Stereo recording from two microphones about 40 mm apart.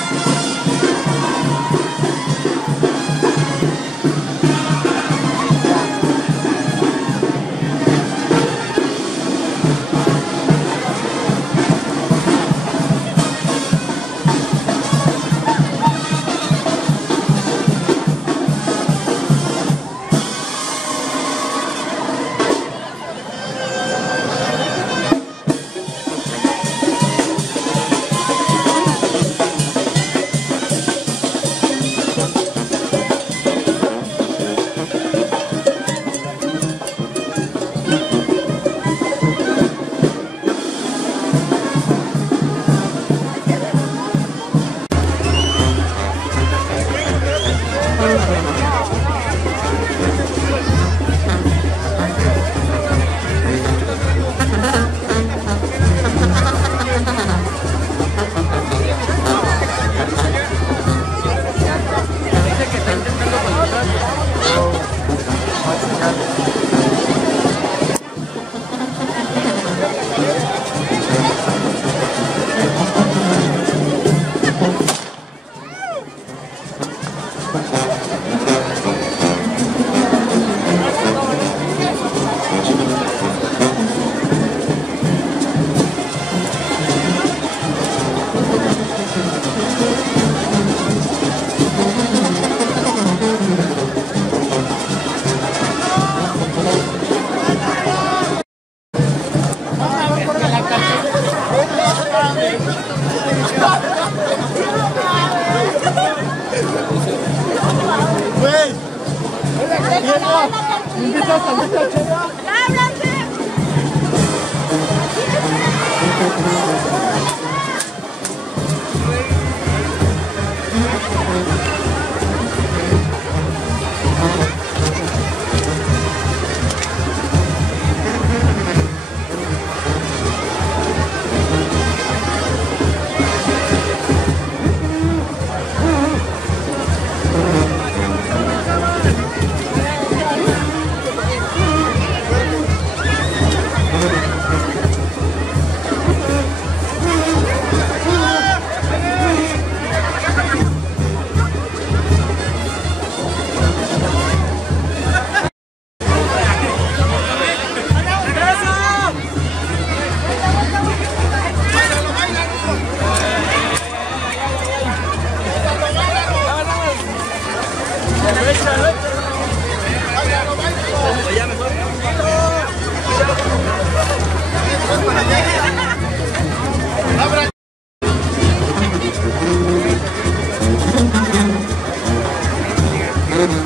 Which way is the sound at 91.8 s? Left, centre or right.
Right.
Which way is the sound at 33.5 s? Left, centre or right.
Centre.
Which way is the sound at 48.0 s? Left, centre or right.
Right.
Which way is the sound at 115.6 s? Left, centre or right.
Centre.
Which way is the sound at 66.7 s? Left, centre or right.
Centre.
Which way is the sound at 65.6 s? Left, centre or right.
Centre.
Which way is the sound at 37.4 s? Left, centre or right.
Right.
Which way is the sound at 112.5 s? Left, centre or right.
Centre.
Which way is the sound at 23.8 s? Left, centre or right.
Centre.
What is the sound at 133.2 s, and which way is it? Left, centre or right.
Music, right.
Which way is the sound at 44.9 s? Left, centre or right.
Centre.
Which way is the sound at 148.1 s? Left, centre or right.
Right.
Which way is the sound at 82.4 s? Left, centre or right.
Right.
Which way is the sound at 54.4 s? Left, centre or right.
Right.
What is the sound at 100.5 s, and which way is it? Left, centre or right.
Music, right.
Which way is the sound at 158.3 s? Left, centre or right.
Centre.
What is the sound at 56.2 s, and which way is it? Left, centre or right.
Music, centre.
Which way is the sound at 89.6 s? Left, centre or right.
Centre.